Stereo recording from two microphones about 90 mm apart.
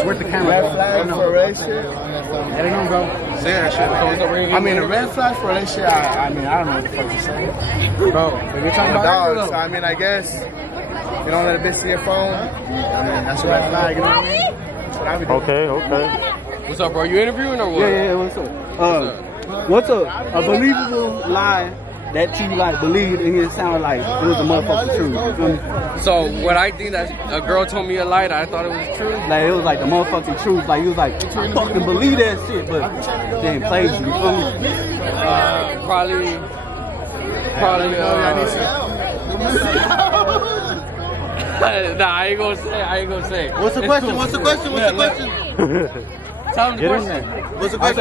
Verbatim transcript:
Where's the camera? Red flag for race shit? I don't know, bro. Say that shit. I mean, a red flag for race shit, I, I mean, I don't know what the fuck to say. Bro, if you're talking about dogs, so I mean, I guess, you don't let a bitch see your phone, I mean, that's a red flag, you know what I mean? That's what I be doing. Okay, okay. What's up, bro? You interviewing or what? Yeah, yeah, what's up? Uh, what's up? A believable lie that you like believed and it sounded like it was a motherfucking truth. So what I think that a girl told me a lie that I thought it was true? Like it was like the motherfucking truth. Like you was like, I fucking believe that shit, but then played you. You feel me? Uh, probably, probably. Uh, nah, I ain't gonna say. I ain't gonna say. What's the question? What's the question? What's the question? Tell him the question. What's the question?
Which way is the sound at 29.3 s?
20° left (ahead or behind).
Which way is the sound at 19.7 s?
30° left (ahead or behind).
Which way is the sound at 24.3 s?
20° right (ahead or behind).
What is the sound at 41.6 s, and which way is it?
A man's voice, 20° right (ahead or behind).